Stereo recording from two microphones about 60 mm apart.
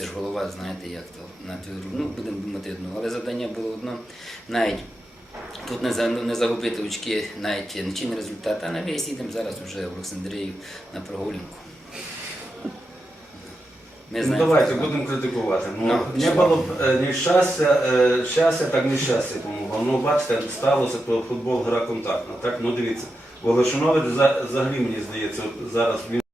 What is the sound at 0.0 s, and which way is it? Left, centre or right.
Speech, centre.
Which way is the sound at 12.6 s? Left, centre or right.
Centre.